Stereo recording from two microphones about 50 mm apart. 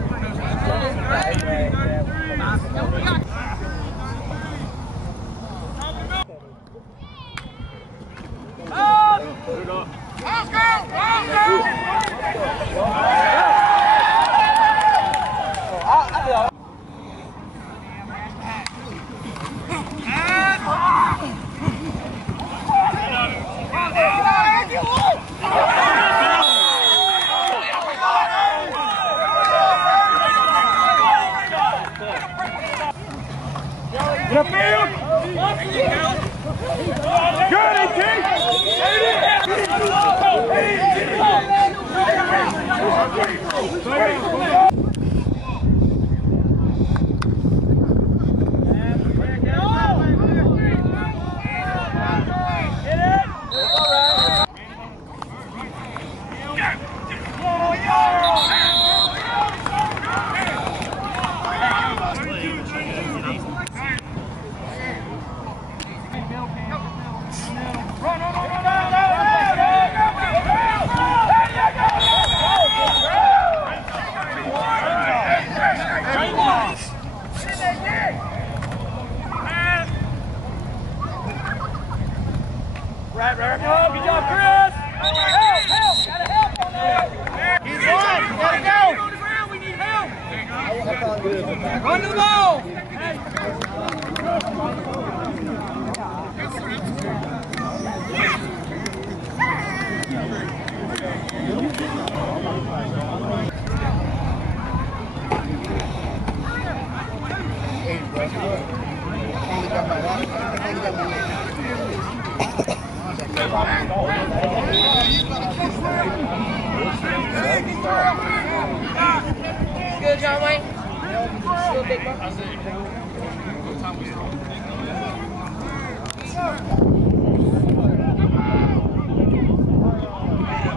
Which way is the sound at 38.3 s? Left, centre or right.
Centre.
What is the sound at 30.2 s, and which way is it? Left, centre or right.
Run, right.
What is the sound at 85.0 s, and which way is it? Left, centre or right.
Vehicle, centre.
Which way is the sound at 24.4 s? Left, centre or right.
Left.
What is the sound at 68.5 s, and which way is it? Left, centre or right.
Vehicle, centre.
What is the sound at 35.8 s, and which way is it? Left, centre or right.
Vehicle, right.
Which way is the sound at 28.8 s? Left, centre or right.
Right.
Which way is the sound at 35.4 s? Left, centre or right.
Right.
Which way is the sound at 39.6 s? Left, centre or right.
Left.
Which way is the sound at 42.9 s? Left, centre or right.
Left.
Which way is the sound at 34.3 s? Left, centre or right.
Left.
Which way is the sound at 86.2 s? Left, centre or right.
Left.